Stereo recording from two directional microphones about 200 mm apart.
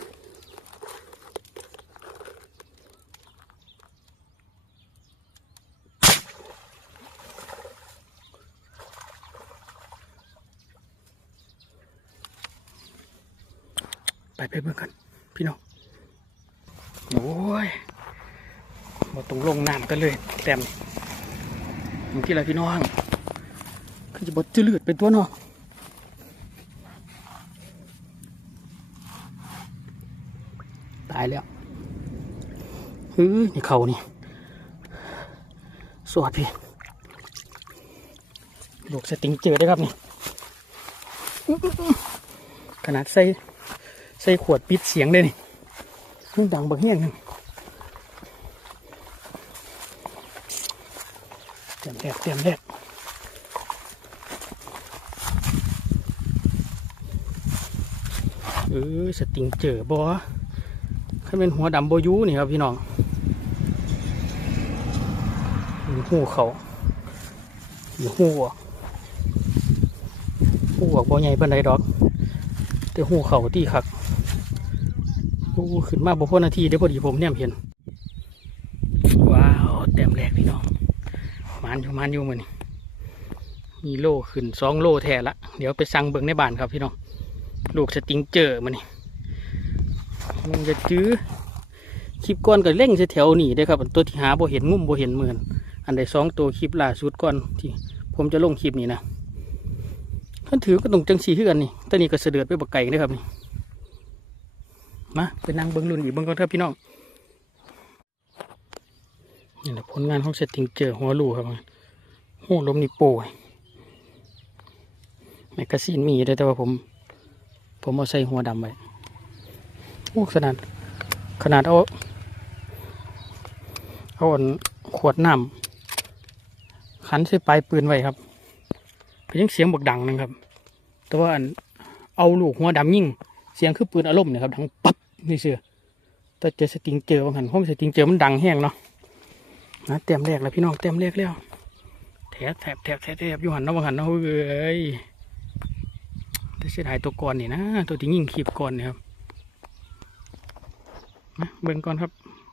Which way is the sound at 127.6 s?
15° right (ahead or behind).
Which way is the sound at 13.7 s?
10° right (ahead or behind).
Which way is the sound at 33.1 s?
15° right (ahead or behind).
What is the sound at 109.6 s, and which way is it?
Speech, 5° right (ahead or behind).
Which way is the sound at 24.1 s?
5° left (ahead or behind).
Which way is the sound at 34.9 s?
15° right (ahead or behind).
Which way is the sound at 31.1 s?
15° right (ahead or behind).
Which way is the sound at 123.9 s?
Centre (ahead or behind).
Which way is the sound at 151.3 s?
5° right (ahead or behind).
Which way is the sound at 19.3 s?
5° right (ahead or behind).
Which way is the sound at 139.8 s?
15° right (ahead or behind).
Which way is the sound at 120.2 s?
15° right (ahead or behind).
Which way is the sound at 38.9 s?
5° right (ahead or behind).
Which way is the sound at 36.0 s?
10° right (ahead or behind).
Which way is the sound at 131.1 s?
15° left (ahead or behind).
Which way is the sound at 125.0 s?
Centre (ahead or behind).